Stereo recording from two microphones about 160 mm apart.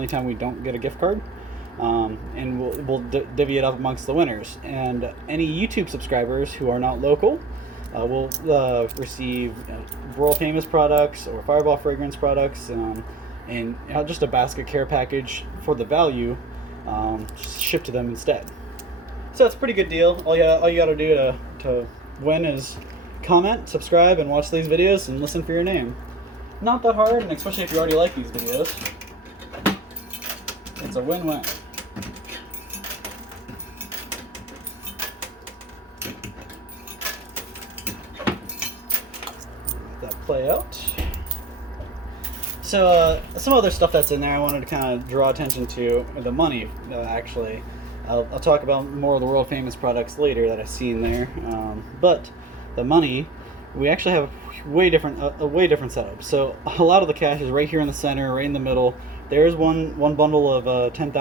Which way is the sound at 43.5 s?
70° right (ahead or behind).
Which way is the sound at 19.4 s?
90° right.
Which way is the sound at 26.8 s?
20° right (ahead or behind).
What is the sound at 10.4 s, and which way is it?
Speech, 60° right (ahead or behind).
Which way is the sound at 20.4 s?
90° right.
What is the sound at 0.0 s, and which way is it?
Speech, 50° right (ahead or behind).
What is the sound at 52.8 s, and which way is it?
Speech, 55° right (ahead or behind).